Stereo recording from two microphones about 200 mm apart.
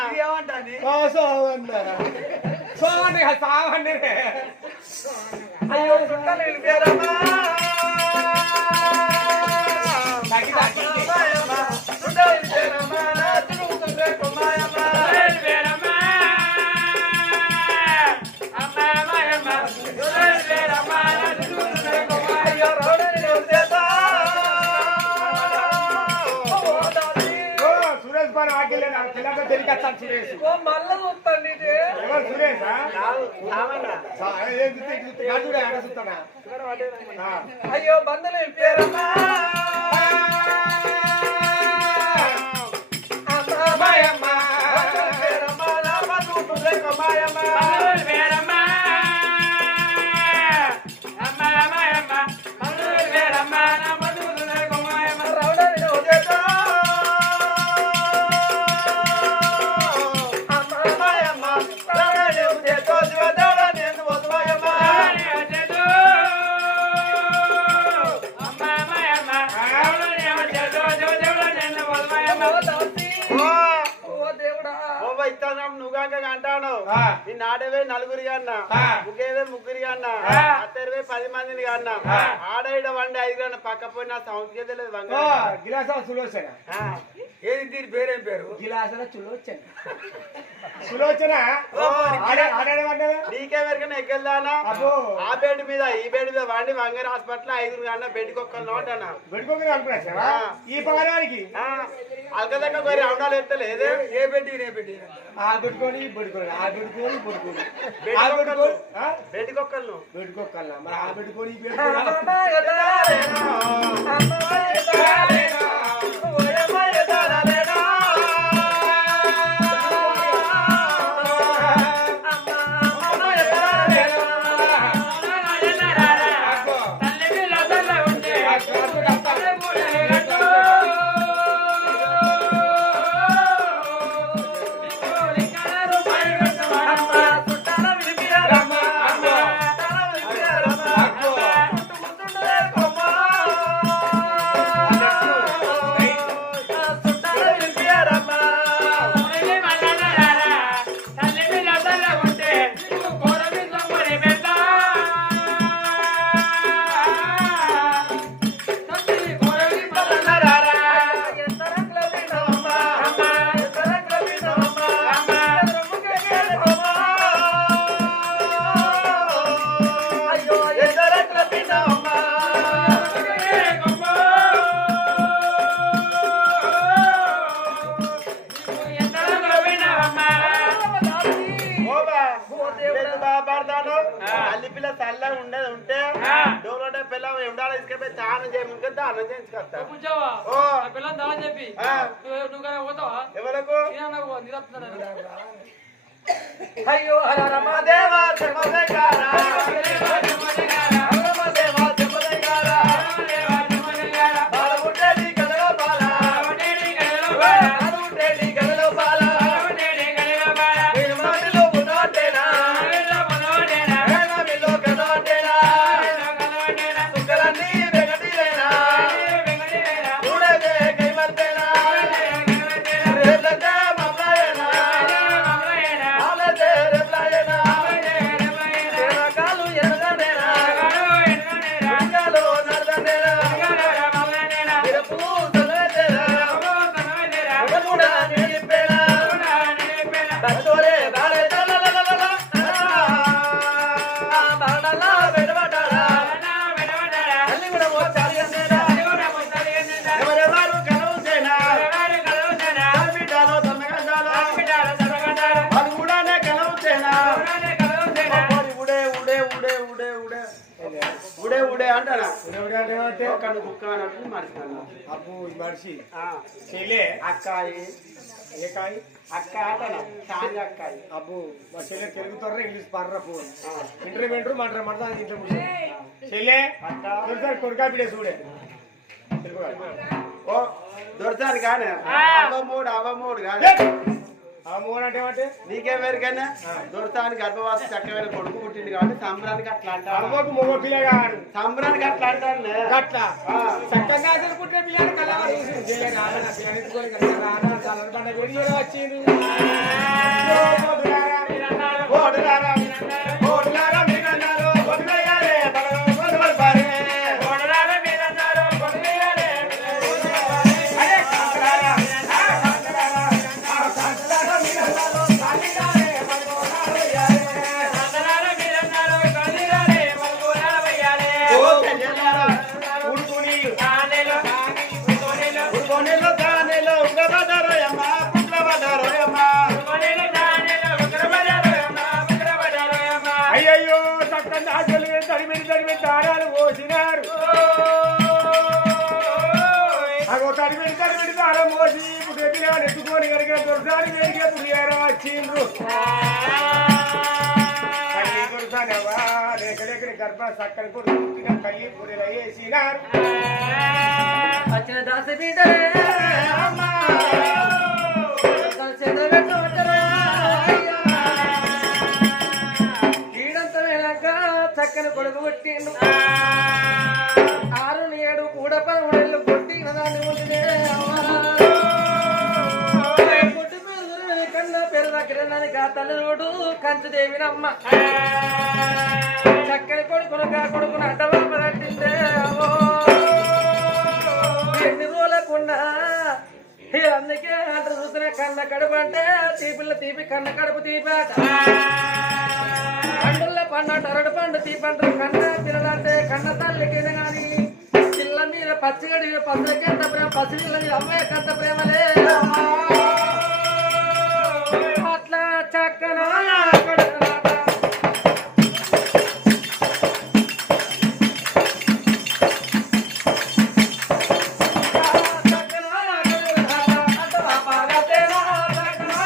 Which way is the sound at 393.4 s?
10° left (ahead or behind).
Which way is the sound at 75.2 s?
5° left (ahead or behind).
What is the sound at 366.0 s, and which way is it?
Music, 5° right (ahead or behind).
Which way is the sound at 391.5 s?
10° right (ahead or behind).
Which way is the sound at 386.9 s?
10° left (ahead or behind).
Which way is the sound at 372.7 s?
5° right (ahead or behind).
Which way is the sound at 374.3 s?
15° left (ahead or behind).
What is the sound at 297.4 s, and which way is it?
Music, 25° left (ahead or behind).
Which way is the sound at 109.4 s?
5° left (ahead or behind).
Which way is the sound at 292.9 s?
20° left (ahead or behind).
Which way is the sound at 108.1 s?
20° left (ahead or behind).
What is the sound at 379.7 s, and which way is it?
Music, 10° left (ahead or behind).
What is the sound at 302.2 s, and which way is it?
Music, 5° left (ahead or behind).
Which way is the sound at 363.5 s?
15° left (ahead or behind).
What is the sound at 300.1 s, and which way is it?
Music, 5° right (ahead or behind).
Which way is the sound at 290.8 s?
20° left (ahead or behind).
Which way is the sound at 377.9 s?
10° right (ahead or behind).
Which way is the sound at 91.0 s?
15° left (ahead or behind).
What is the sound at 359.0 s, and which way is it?
Music, 15° left (ahead or behind).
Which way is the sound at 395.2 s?
15° left (ahead or behind).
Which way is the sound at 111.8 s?
15° left (ahead or behind).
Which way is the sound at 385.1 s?
15° left (ahead or behind).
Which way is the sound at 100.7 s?
20° left (ahead or behind).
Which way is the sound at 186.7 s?
Centre (ahead or behind).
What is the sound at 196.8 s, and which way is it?
Speech, 15° left (ahead or behind).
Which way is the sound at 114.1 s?
10° left (ahead or behind).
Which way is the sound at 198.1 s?
5° left (ahead or behind).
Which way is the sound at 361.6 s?
5° right (ahead or behind).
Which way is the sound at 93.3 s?
5° left (ahead or behind).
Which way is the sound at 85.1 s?
15° left (ahead or behind).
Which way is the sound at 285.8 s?
Centre (ahead or behind).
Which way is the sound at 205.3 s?
Centre (ahead or behind).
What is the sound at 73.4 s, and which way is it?
Cutlery, centre (ahead or behind).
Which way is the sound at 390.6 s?
15° left (ahead or behind).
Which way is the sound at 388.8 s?
15° left (ahead or behind).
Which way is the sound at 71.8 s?
5° right (ahead or behind).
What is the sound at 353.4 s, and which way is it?
Music, 5° right (ahead or behind).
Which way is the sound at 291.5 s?
Centre (ahead or behind).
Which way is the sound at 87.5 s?
10° right (ahead or behind).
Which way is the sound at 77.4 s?
5° left (ahead or behind).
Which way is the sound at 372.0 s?
5° right (ahead or behind).